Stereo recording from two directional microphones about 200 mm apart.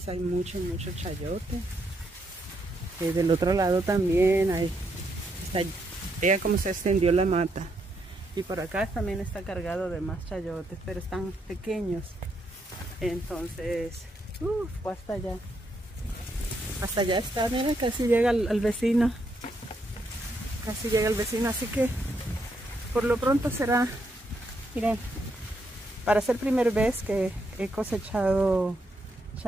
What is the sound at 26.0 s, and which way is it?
Speech, 5° right (ahead or behind).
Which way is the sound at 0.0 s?
30° right (ahead or behind).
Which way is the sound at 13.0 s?
Centre (ahead or behind).